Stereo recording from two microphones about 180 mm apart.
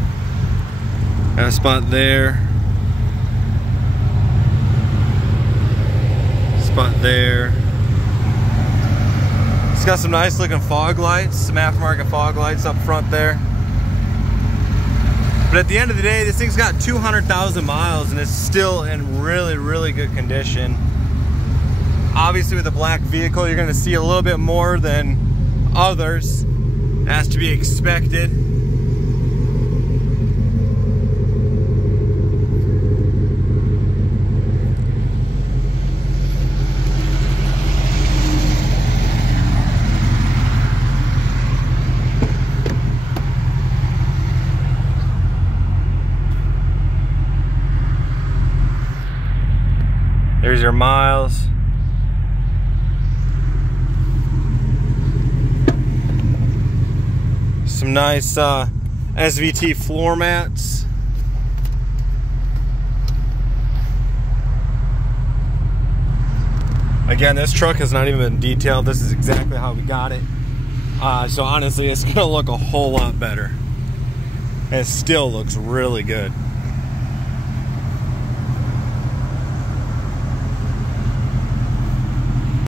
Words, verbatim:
Got a spot there. Spot there. It's got some nice looking fog lights, some aftermarket fog lights up front there. But at the end of the day, this thing's got two hundred thousand miles and it's still in really, really good condition. Obviously with a black vehicle, you're gonna see a little bit more than others, as to be expected. There's your miles. Some nice uh, S V T floor mats. Again, this truck has not even been detailed. This is exactly how we got it. Uh, so honestly, it's gonna look a whole lot better. It still looks really good.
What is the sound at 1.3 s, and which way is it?
Speech, 10° left (ahead or behind).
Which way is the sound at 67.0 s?
15° right (ahead or behind).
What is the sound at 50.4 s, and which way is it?
Speech, 30° left (ahead or behind).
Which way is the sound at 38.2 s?
65° left (ahead or behind).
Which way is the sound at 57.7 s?
10° left (ahead or behind).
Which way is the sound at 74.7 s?
25° left (ahead or behind).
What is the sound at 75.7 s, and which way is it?
Speech, 10° left (ahead or behind).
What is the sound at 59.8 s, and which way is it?
Speech, centre (ahead or behind).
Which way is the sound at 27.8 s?
10° right (ahead or behind).